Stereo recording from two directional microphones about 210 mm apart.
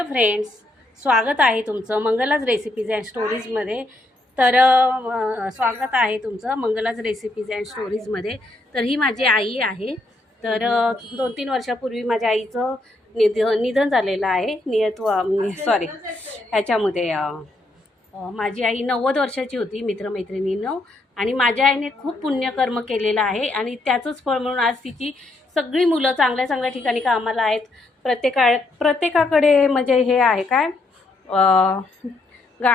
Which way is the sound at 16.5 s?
Centre (ahead or behind).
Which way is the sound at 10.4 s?
Centre (ahead or behind).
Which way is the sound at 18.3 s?
Centre (ahead or behind).